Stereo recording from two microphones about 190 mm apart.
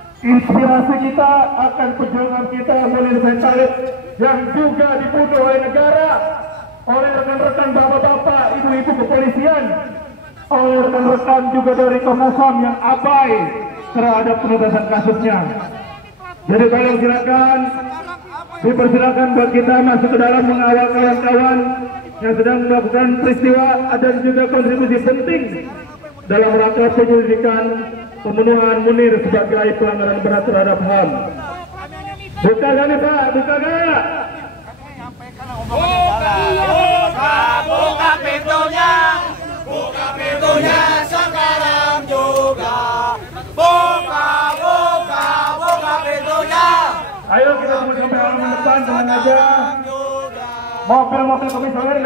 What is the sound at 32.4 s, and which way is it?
A man's voice, 60° left (ahead or behind).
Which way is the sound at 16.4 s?
55° left (ahead or behind).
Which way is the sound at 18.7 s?
55° left (ahead or behind).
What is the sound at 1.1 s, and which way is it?
A man's voice, 40° right (ahead or behind).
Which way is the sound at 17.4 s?
50° left (ahead or behind).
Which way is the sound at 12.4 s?
35° left (ahead or behind).